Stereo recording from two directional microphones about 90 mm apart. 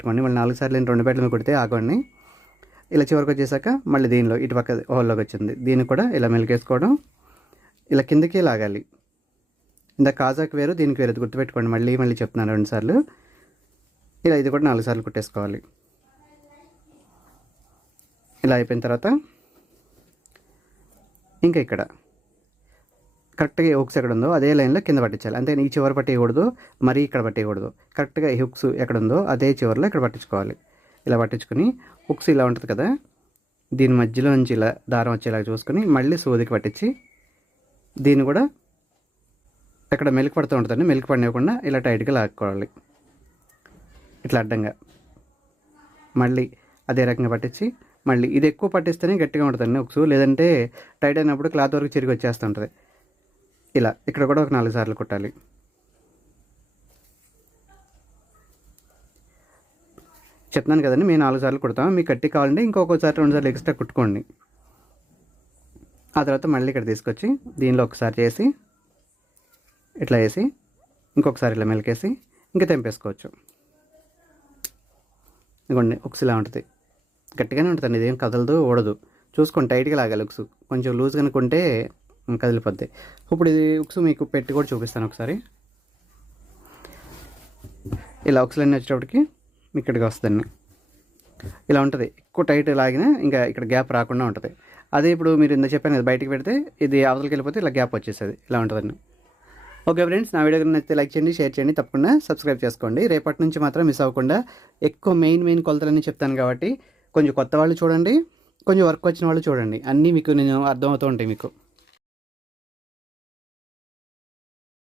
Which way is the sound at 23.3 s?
25° right (ahead or behind).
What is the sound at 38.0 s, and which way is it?
Speech, 25° right (ahead or behind).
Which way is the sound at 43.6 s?
20° right (ahead or behind).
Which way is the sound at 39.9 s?
20° right (ahead or behind).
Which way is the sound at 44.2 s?
25° right (ahead or behind).